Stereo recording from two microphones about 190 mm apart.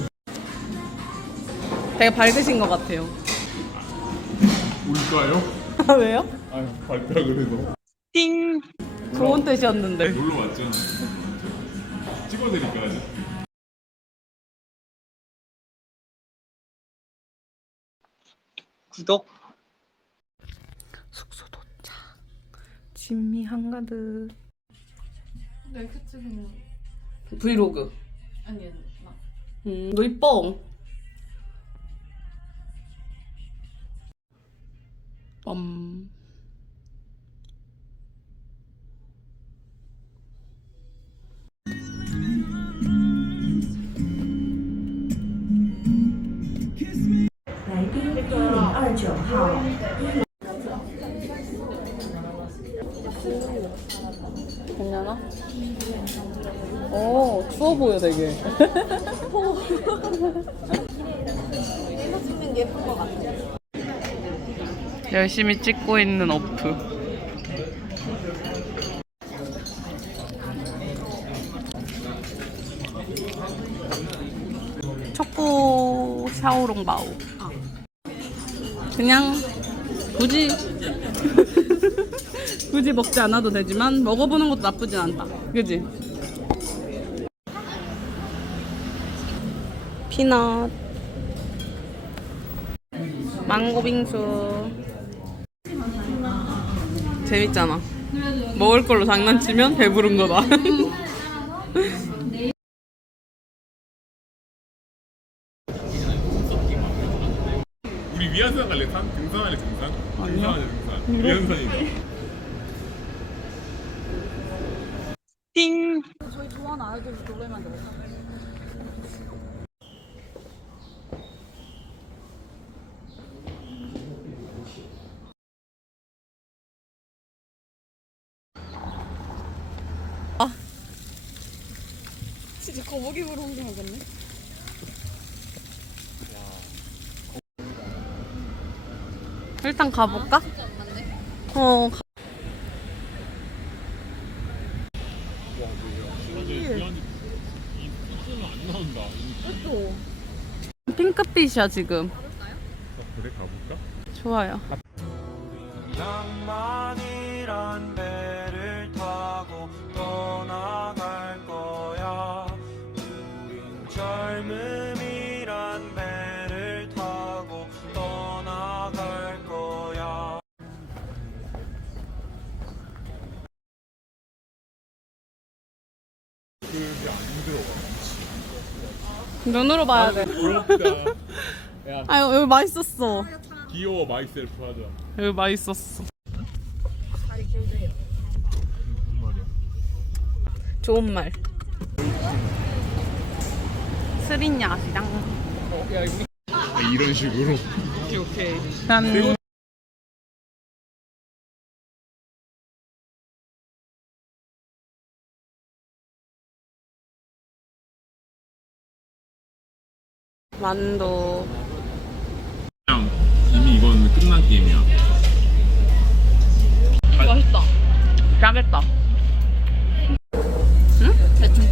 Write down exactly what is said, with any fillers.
되게 밝으신 것 같아요. 울까요? 아 왜요? 아니 밝다 그래도. 띵. 좋은 뜻이었는데. 놀러 왔잖아. 찍어드릴까요? 구독. 숙소 도착. 진미 한가득. 네, 찍은 브이로그. 아니, 나. 음, 너 이뻐. 빰. 괜찮아? 오, 추워 보여 되게. 이거 찍는 게 예쁜 것 같아. 열심히 찍고 있는 어프. 첩보 샤오롱바오. 그냥 굳이 굳이 먹지 않아도 되지만 먹어보는 것도 나쁘진 않다. 그지? 피넛 망고 빙수 재밌잖아. 먹을 걸로 장난치면 배부른 거다. 우리 위안산 갈래? 산? 등산할래? 등산? 등산할래? 등산? 위안산이다. 띵! 저희 좋아하는 아이돌 노래만 들어요. 아 진짜 거북이 보러 온 게 맞았네. 일단 가볼까? 아, 진짜 안 어. 가... 핑크빛이야 지금. 가볼까요? 어, 그래 가볼까? 좋아요. 낭만이란 배를 타고 떠나갈 거야. 우린 젊음이란 배를 타고 떠나갈 거야. 그게 안 들어가. 눈으로 봐야 돼. 부럽다. 야, 아 여기 맛있었어. 귀여워 마이셀프 하자. 여기 맛있었어. 다리 길대요. 무슨 말이야? 좋은 말. 스린야 시장. 어, 야 이거 아, 이런 식으로. 오케이 오케이. 난. 만두. 그냥 이미 이건 끝난 게임이야. 맛있다. 짜겠다. 응? 대충.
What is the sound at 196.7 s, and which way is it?
Speech, 60° left (ahead or behind).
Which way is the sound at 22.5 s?
10° left (ahead or behind).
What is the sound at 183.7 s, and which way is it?
Speech, 75° right (ahead or behind).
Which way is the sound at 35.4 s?
10° left (ahead or behind).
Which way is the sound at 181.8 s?
45° right (ahead or behind).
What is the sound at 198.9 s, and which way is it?
Speech, 15° left (ahead or behind).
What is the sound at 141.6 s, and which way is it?
A woman's voice, 15° left (ahead or behind).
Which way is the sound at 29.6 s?
30° left (ahead or behind).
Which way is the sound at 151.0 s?
5° left (ahead or behind).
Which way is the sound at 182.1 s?
20° right (ahead or behind).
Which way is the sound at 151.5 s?
5° right (ahead or behind).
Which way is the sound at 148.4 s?
35° right (ahead or behind).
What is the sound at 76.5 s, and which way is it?
Speech, 5° right (ahead or behind).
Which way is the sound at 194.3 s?
5° left (ahead or behind).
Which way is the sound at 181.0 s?
Centre (ahead or behind).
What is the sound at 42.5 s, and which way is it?
Music, 25° left (ahead or behind).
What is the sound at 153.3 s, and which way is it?
Vehicle, 90° right.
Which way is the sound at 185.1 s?
Centre (ahead or behind).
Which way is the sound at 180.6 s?
5° left (ahead or behind).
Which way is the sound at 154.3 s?
Centre (ahead or behind).